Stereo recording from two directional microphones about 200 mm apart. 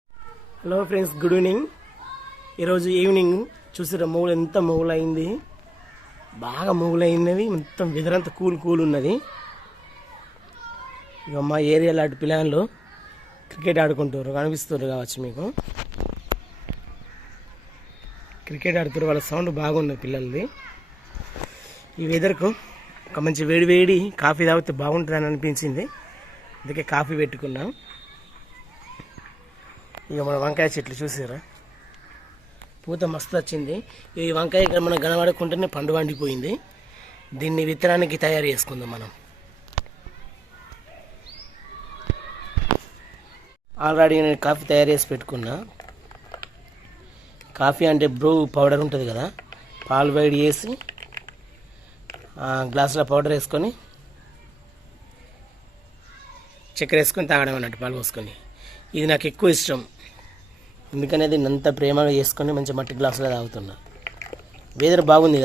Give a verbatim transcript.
Hello friends, good evening. ఈరోజు evening చూసారా మొగలు ఎంత మొగలైంది, బాగా మొగలైనవి. మొత్తం వెదర్ అంతా కూల్ కూల్ ఉన్నది. ఇక మా ఏరియాలో అటు పిల్లలు క్రికెట్ ఆడుకుంటారు, కనిపిస్తారు కావచ్చు మీకు. క్రికెట్ ఆడుతారు, వాళ్ళ సౌండ్ బాగున్నది పిల్లలది. ఈ వెదర్కు ఒక మంచి వేడి వేడి కాఫీ తాగితే బాగుంటుందని అనిపించింది, అందుకే కాఫీ పెట్టుకున్నాం. ఇక మన వంకాయ చెట్లు చూసారా, పూత మస్తు వచ్చింది. ఈ వంకాయ ఇక్కడ మనం కనబడకుంటేనే పండు వండిపోయింది. దీన్ని విత్తనానికి తయారు చేసుకుందాం మనం. ఆల్రెడీ నేను కాఫీ తయారు చేసి పెట్టుకున్నా. కాఫీ అంటే బ్రూ పౌడర్ ఉంటుంది కదా, పాలు వేడి చేసి గ్లాసులో పౌడర్ వేసుకొని చక్కెర వేసుకొని తాగడం అన్నట్టు, పాలు పోసుకొని. ఇది నాకు ఎక్కువ ఇష్టం, అందుకనేది అంత ప్రేమగా చేసుకొని మంచి మట్టి గ్లాసులో తాగుతున్నా. వెదర్ బాగుంది.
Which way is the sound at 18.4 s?
Centre (ahead or behind).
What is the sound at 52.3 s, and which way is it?
Speech, 5° right (ahead or behind).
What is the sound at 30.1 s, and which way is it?
Speech, 5° left (ahead or behind).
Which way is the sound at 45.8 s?
20° left (ahead or behind).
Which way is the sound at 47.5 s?
5° right (ahead or behind).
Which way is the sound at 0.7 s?
5° right (ahead or behind).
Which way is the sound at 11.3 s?
Centre (ahead or behind).